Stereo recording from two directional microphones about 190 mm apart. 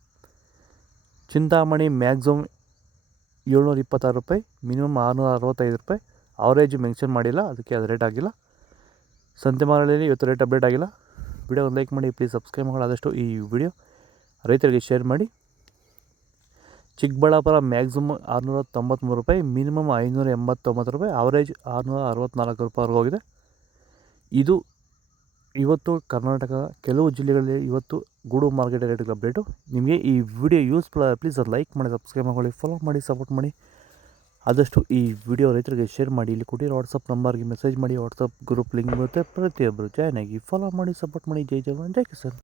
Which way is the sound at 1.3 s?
25° right (ahead or behind).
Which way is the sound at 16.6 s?
25° right (ahead or behind).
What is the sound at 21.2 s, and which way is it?
Speech, 25° right (ahead or behind).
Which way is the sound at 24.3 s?
25° right (ahead or behind).